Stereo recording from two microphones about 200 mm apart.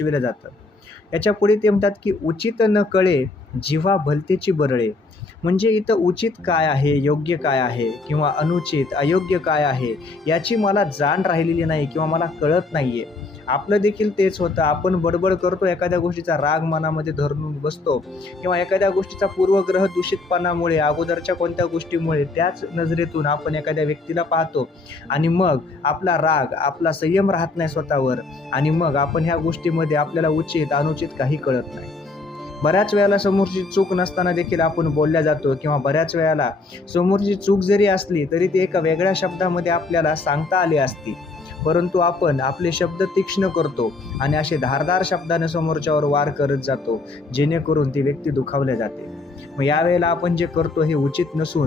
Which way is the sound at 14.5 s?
25° left (ahead or behind).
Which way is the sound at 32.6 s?
25° left (ahead or behind).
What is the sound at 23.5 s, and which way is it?
A man's voice, 25° left (ahead or behind).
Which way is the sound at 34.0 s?
25° left (ahead or behind).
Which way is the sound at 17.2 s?
25° left (ahead or behind).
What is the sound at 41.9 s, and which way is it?
Speech, 25° left (ahead or behind).